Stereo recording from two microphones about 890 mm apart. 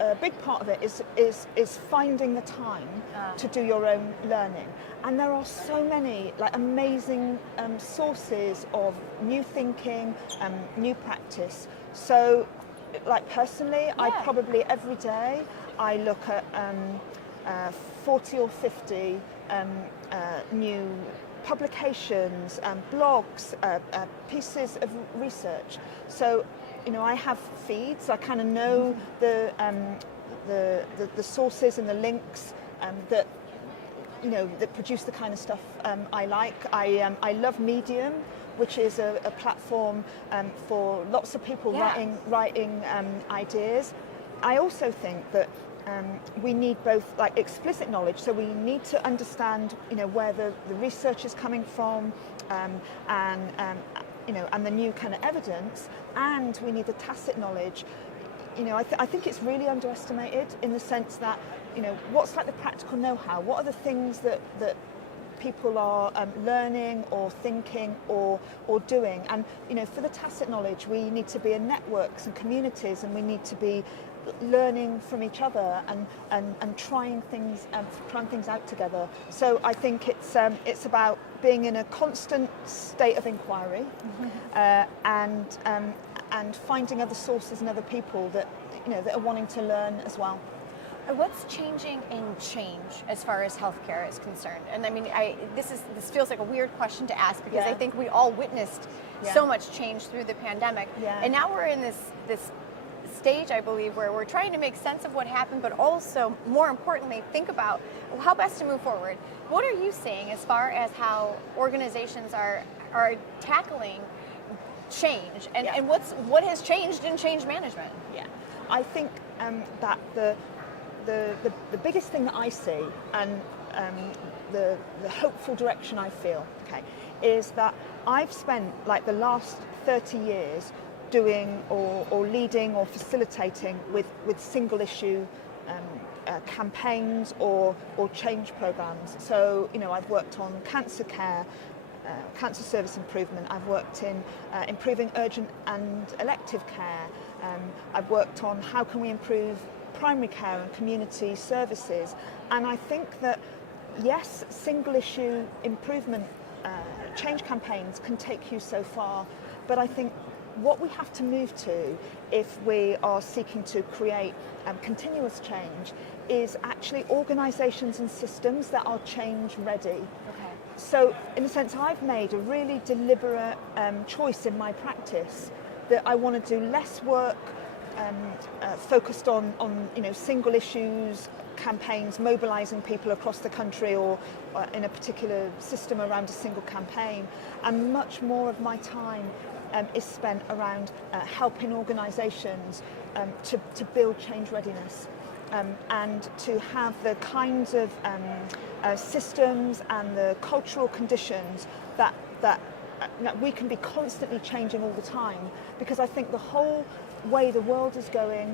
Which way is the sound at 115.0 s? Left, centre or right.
Right.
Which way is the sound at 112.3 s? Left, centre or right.
Right.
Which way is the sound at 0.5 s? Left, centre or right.
Left.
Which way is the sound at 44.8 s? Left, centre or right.
Left.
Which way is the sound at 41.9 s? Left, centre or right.
Left.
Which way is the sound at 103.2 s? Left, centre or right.
Right.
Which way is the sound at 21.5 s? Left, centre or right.
Left.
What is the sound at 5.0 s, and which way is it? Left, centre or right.
Speech, left.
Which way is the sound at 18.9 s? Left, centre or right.
Left.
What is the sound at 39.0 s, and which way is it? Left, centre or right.
A woman's voice, left.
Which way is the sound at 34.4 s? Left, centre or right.
Left.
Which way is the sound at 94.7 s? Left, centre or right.
Right.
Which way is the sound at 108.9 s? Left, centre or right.
Right.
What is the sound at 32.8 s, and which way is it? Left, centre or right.
A woman's voice, left.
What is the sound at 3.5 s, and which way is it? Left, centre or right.
Speech, left.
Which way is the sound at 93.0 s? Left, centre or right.
Right.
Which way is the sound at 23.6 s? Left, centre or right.
Left.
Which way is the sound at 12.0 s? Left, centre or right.
Left.